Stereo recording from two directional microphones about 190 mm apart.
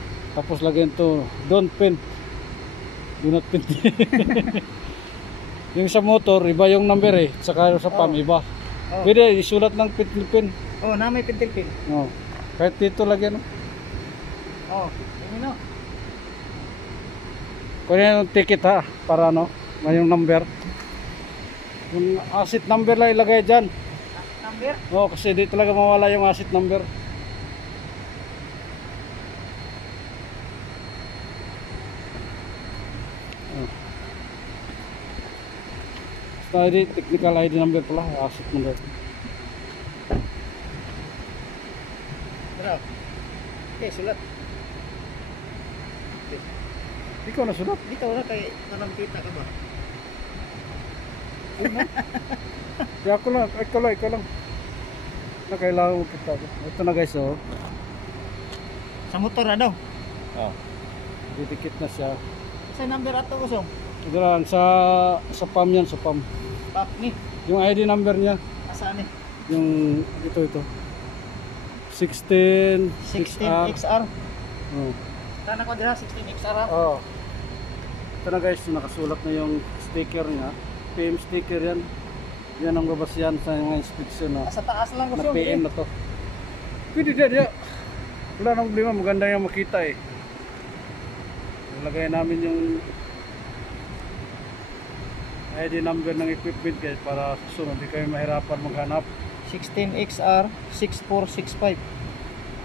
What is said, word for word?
Tapos lagyan to, don't paint. Do not paint. Yung sa motor, iba yung number eh. Saka sa pam, oh. iba. Oh. Pwede, isulat ng pintil pin. Oh, na may pintil pin. Oh. Kahit dito lagyan. Oh, yun o. Kunin yung ticket ha, para ano, may yung number. Yung asset number lang ilagay dyan. Asset number? Oh, kasi di talaga mawala yung asset number. Tadi technical I D number pula asset number. Berapa? Okay, sulat. Okay. Ikaw na sulat? Ikaw na kay parang kita ka ba? Ya ako lang, ikaw lang, ikaw lang. Na kailangan mo kita. Ito na guys oh. Sa motor na daw? Oh. Didikit na siya. Sa number ato usong? Ito lang, sa sa pam yan, sa pam. Pam ni? Yung I D number niya. Asaan ni? Yung ito, ito. sixteen X R. Oh. Tana ko dira sixteen X R. Oh. Ito na guys, nakasulat na yung sticker niya. P M sticker yan. Yan ang babas yan sa mga inspection. No? Sa taas lang ko siya. Na P M na to. Pwede dia dia. Wala nang problema, maganda yung makita eh. Ilagay namin yung I D number ng equipment guys para susunod di kayo mahirapan maghanap. sixteen X R six four six five.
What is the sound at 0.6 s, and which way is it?
Speech, 35° left (ahead or behind).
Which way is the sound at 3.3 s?
35° left (ahead or behind).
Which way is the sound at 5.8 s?
25° left (ahead or behind).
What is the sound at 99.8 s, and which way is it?
Speech, 55° left (ahead or behind).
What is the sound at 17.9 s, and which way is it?
Speech, 25° left (ahead or behind).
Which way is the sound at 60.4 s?
45° right (ahead or behind).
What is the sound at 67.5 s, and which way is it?
Speech, 30° left (ahead or behind).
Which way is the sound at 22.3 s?
25° left (ahead or behind).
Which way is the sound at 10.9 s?
50° left (ahead or behind).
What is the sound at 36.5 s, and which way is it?
Speech, 35° left (ahead or behind).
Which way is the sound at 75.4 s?
20° left (ahead or behind).